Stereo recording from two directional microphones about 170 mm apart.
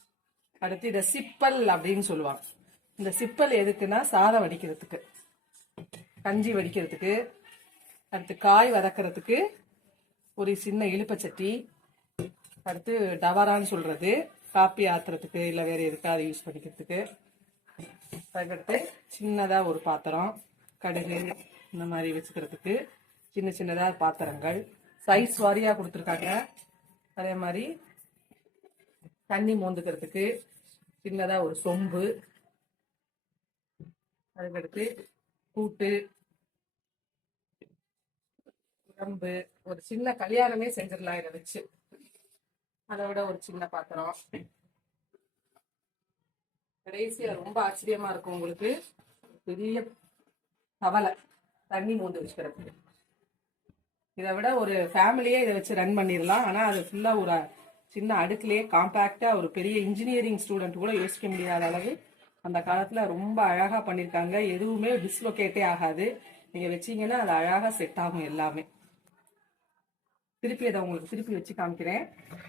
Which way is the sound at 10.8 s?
35° right (ahead or behind).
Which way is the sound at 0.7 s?
45° right (ahead or behind).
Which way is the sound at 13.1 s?
45° right (ahead or behind).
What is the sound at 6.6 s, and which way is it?
Speech, 35° right (ahead or behind).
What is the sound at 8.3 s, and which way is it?
Speech, 40° right (ahead or behind).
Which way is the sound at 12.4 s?
25° right (ahead or behind).